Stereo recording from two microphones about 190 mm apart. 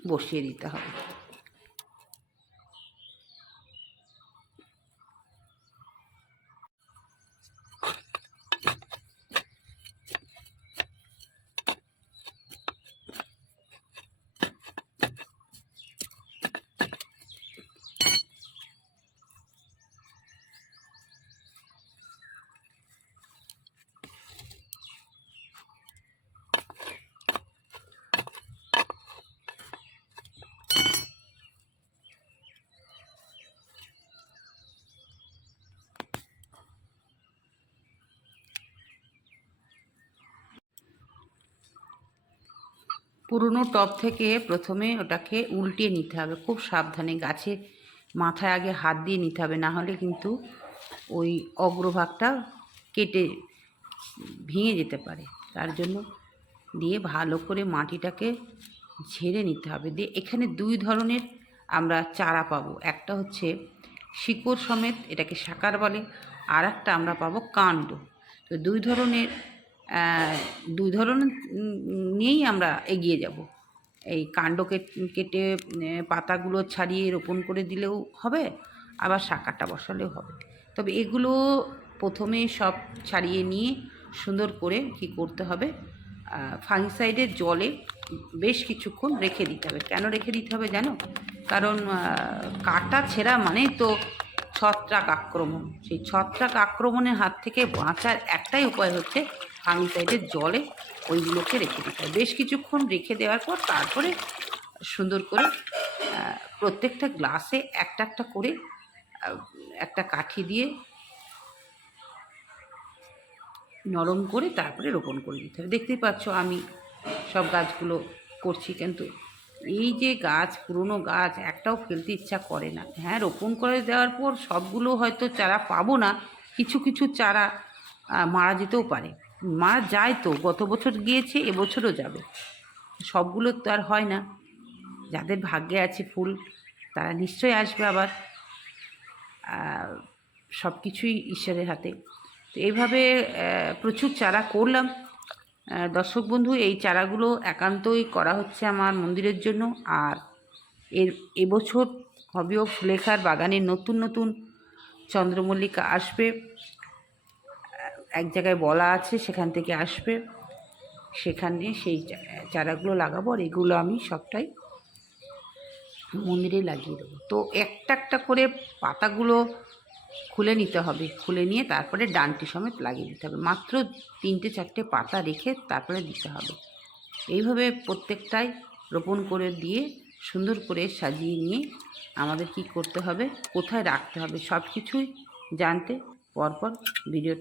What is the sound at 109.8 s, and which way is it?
Speech, 10° right (ahead or behind).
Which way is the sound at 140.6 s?
Centre (ahead or behind).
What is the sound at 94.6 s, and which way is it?
A woman's voice, centre (ahead or behind).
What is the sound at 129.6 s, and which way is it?
Speech, 10° right (ahead or behind).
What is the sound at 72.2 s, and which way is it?
Speech, centre (ahead or behind).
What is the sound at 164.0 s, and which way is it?
Speech, centre (ahead or behind).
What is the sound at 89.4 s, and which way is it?
Speech, 20° right (ahead or behind).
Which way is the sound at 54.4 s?
Centre (ahead or behind).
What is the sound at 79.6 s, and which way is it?
A woman's voice, 10° right (ahead or behind).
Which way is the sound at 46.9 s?
5° right (ahead or behind).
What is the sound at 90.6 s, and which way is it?
Speech, 5° right (ahead or behind).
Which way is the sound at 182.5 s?
Centre (ahead or behind).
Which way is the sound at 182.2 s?
15° right (ahead or behind).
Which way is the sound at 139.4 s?
5° right (ahead or behind).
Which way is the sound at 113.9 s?
5° right (ahead or behind).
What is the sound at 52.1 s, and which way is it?
Speech, 15° left (ahead or behind).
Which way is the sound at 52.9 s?
Centre (ahead or behind).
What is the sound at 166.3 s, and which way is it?
Speech, 5° right (ahead or behind).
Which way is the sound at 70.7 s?
Centre (ahead or behind).